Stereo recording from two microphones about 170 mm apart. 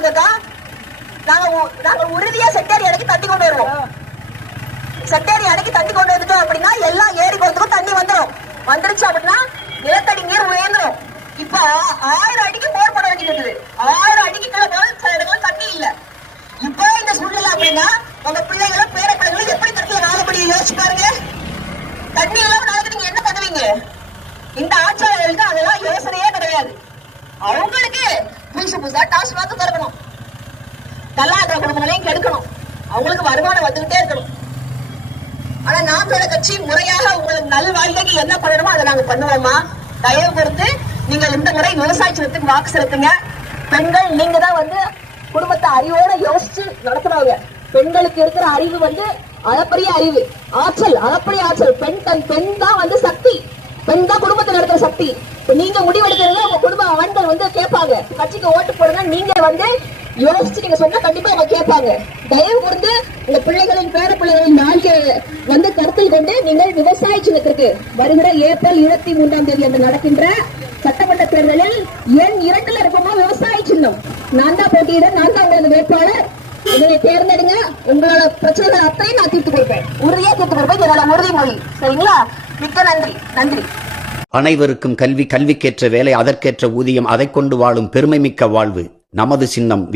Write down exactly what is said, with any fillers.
நாங்க உறுதியா செட்டேரி அடைக்கு தண்ணி கொண்டு வருவோம். செட்டேரி அடைக்கு தண்ணி கொண்டு வந்துட்டோம் அப்படின்னா எல்லா ஏரி குளத்துக்கும் தண்ணி வந்துடும். வந்துருச்சு அப்படின்னா நிலத்தடி நீர் உயர்ந்துடும். இப்ப ஆயிரம் அடிக்கு போர் பண்ண வேண்டியது, ஆயிரம் அடிக்கு கீழே சில இடங்கள் தண்ணி இல்ல. இப்ப இந்த சூழ்நிலை அப்படின்னா உங்க பிள்ளைகளும் பேர பிள்ளைகளும் எப்படி தண்ணியில வாழ முடியும் யோசிச்சு பாருங்க. தண்ணி இல்லாம நாளைக்கு நீங்க என்ன பண்ணுவீங்க? இந்த ஆட்சியாளர்களுக்கு அதெல்லாம் யோசனையே கிடையாது. அவங்களுக்கு புதுசு புதுசா டாஸ்மாக் திறக்கணும், தள்ளாடுற குடும்பங்களையும் கெடுக்கணும், அவங்களுக்கு வருமானம் வந்துகிட்டே இருக்கணும். ஆனா நாமளோட கட்சி முறையாக உங்களுக்கு நல் வாழ்க்கைக்கு என்ன பண்ணணுமோ அதை நாங்க பண்ணுவோமா? தயவு பொறுத்து நீங்கள் இந்த முறை விவசாய சின்னத்துக்கு வாக்கு செலுத்துங்க. பெண்கள் நீங்க தான் வந்து குடும்பத்தை அறிவோட யோசிச்சு நடத்துறவங்க. பெண்களுக்கு இருக்கிற அறிவு வந்து அளப்பரிய அறிவு, ஆற்றல், அளப்பரிய ஆற்றல். பெண் தன் பெண் தான் வந்து சக்தி, பெண் தான் குடும்பத்தை நடத்துற சக்தி. நீங்க முடிவெடுக்கிறது உங்க குடும்ப ஆண்கள் வந்து கேட்பாங்க, கட்சிக்கு ஓட்டு போடுங்க. நீங்க வந்து யோசிச்சு நீங்க சொன்னா கண்டிப்பா அவங்க கேட்பாங்க. தயவு கூர்ந்து உங்க பிள்ளைகளின் பேர பிள்ளைகளின் வாழ்க்கை வந்து கருத்தில் கொண்டு நீங்கள் விவசாய சின்னத்திற்கு வருகிற ஏப்ரல் இருபத்தி மூன்றாம் தேதி அந்த நடக்கின்ற சட்டமன்ற தேர்தலில் எண் இரண்டுல இருப்போமா விவசாய சின்னம். நான் தான் போட்டியிட, நான் தான் உங்களது வேட்பாளர். இதனை தேர்ந்தெடுங்க. உங்களோட பிரச்சனைகள் அத்தனையும் நான் தீர்த்து கொடுப்பேன், உறுதியா தீர்த்து கொடுப்பேன். என்னோட உறுதிமொழி. சரிங்களா? மிக்க நன்றி. நன்றி. அனைவருக்கும் கல்வி, கல்விக்கேற்ற வேலை, அதற்கேற்ற ஊதியம், அதை கொண்டு வாழும் பெருமை மிக்க வாழ்வு. நமது சின்னம்.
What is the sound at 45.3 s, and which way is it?
A woman's voice, 10° left (ahead or behind).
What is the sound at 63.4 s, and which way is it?
A woman's voice, 60° left (ahead or behind).